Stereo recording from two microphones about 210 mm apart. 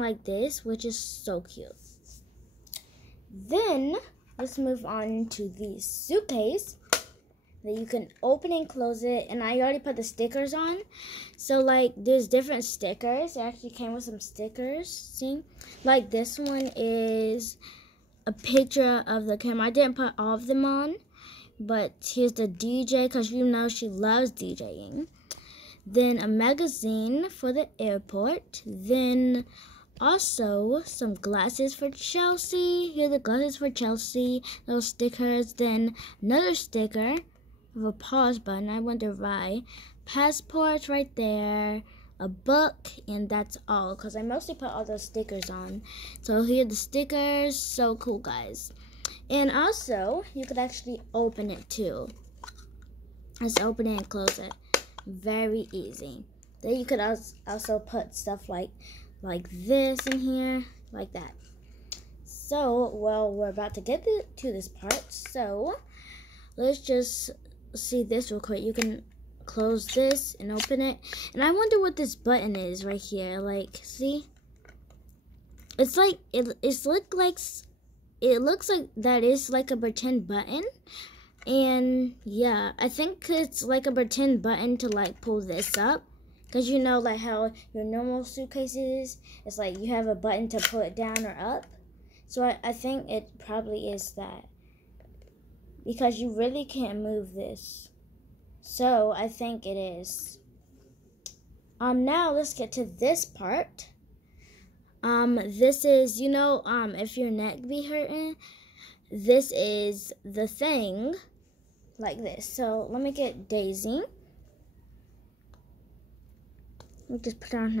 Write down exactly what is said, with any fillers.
like this, which is so cute. Then let's move on to the suitcase that you can open and close it. And I already put the stickers on. So like there's different stickers. It actually came with some stickers. See? Like this one is a picture of the camera. I didn't put all of them on. But here's the D J, because you know she loves DJing. Then a magazine for the airport. Then also some glasses for Chelsea. Here are the glasses for Chelsea. Those stickers. Then another sticker of a pause button. I wonder why. Passport right there. A book. And that's all. Because I mostly put all those stickers on. So here are the stickers. So cool, guys. And also, you could actually open it too. Let's open it and close it. Very easy. Then you could also put stuff like like this in here, like that. So, well, we're about to get to this part. So, let's just see this real quick. You can close this and open it. And I wonder what this button is right here. Like, see? It's like, it, it's look like... It looks like that is like a pretend button. And yeah, I think it's like a pretend button to like pull this up. Because you know like how your normal suitcase is. It's like you have a button to pull it down or up. So I, I think it probably is that. Because you really can't move this. So I think it is. Um, now let's get to this part. Um, this is, you know, um, if your neck be hurting, this is the thing, like this. So, let me get Daisy. Let me just put on her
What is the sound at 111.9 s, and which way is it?
A woman's voice, 15° left (ahead or behind).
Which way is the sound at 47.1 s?
25° left (ahead or behind).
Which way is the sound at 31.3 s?
30° left (ahead or behind).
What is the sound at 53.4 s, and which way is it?
A woman's voice, 20° left (ahead or behind).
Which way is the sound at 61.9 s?
10° left (ahead or behind).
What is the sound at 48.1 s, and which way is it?
A woman's voice, 25° left (ahead or behind).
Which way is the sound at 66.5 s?
20° left (ahead or behind).